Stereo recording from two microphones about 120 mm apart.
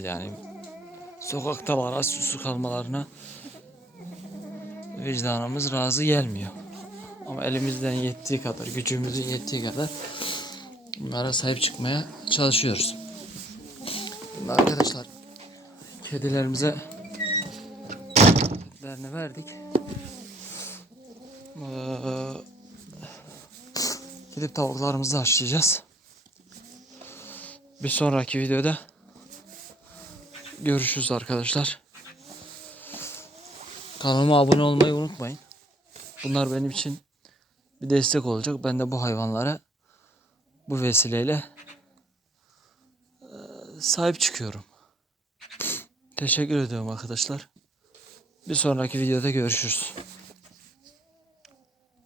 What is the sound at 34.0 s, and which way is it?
Speech, 40° left (ahead or behind).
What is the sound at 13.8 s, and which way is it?
Music, 50° left (ahead or behind).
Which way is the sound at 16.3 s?
25° left (ahead or behind).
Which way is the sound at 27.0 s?
20° left (ahead or behind).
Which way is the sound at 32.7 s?
15° left (ahead or behind).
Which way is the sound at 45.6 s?
20° left (ahead or behind).